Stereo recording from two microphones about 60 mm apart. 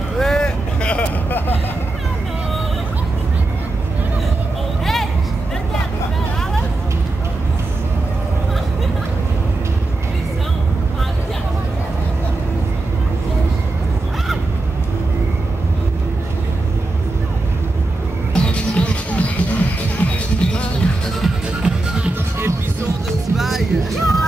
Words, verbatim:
Episode zwei.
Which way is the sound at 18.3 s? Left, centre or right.
Centre.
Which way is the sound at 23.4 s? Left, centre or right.
Centre.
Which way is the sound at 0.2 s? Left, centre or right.
Centre.